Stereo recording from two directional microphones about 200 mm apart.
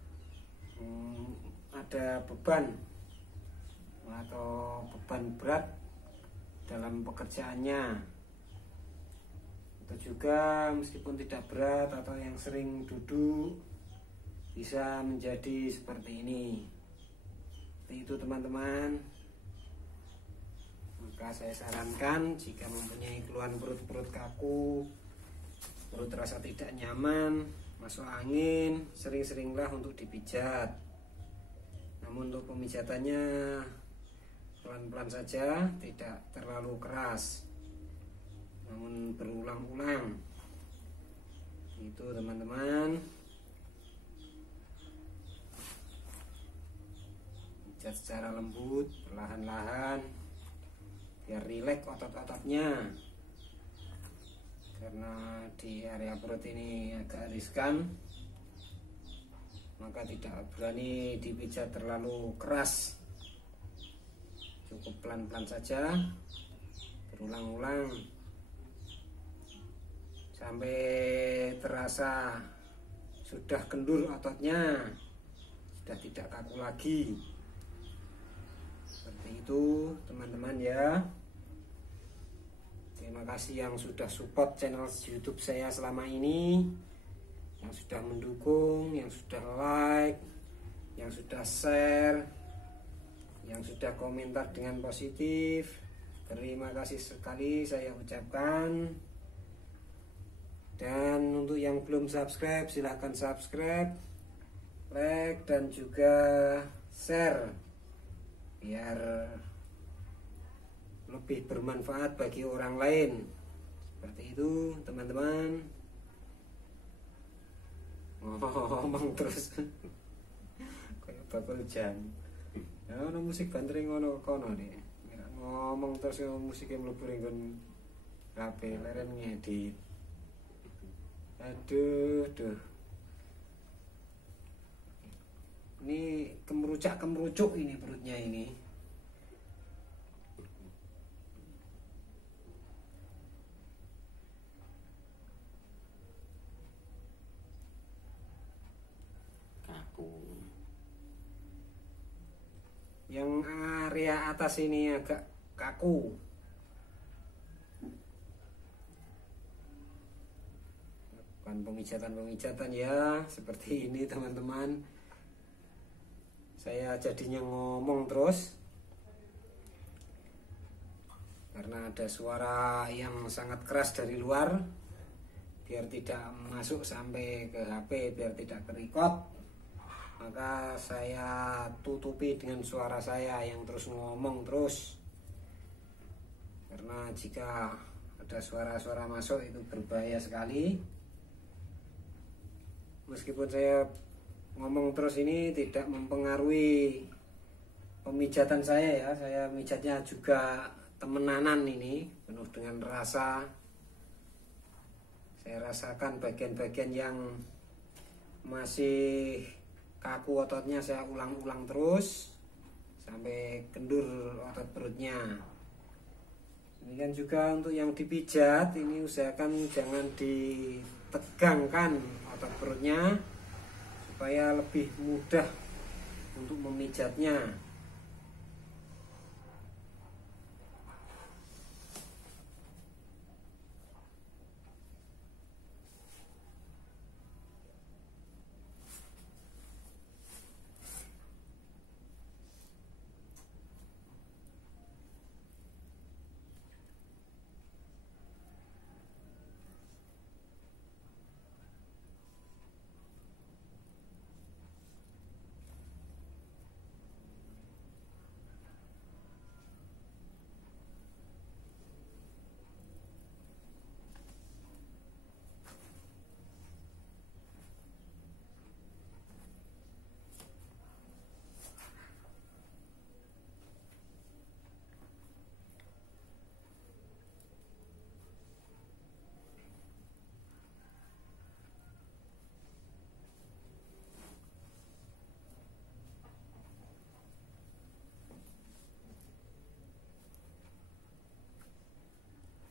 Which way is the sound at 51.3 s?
Centre (ahead or behind).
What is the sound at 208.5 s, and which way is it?
Speech, 5° left (ahead or behind).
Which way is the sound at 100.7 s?
Centre (ahead or behind).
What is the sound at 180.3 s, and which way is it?
Mantra, centre (ahead or behind).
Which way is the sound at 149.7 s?
30° left (ahead or behind).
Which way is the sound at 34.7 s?
Centre (ahead or behind).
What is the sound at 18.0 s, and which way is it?
Speech, 5° left (ahead or behind).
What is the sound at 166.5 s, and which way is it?
Speech, centre (ahead or behind).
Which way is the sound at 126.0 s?
Centre (ahead or behind).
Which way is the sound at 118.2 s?
Centre (ahead or behind).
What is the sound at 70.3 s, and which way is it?
Speech, centre (ahead or behind).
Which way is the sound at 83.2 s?
Centre (ahead or behind).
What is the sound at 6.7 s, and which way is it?
Speech, 10° left (ahead or behind).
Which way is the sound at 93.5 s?
5° left (ahead or behind).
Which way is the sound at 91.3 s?
Centre (ahead or behind).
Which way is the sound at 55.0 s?
5° left (ahead or behind).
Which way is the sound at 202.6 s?
Centre (ahead or behind).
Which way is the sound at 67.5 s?
Centre (ahead or behind).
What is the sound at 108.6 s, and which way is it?
Speech, 5° left (ahead or behind).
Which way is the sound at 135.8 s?
Centre (ahead or behind).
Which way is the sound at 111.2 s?
Centre (ahead or behind).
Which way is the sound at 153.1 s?
Centre (ahead or behind).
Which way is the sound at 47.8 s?
Centre (ahead or behind).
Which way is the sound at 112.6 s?
Centre (ahead or behind).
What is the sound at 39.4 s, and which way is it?
Speech, centre (ahead or behind).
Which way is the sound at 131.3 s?
Centre (ahead or behind).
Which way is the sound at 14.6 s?
5° left (ahead or behind).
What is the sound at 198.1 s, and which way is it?
Mantra, centre (ahead or behind).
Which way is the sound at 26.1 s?
Centre (ahead or behind).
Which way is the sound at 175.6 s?
Centre (ahead or behind).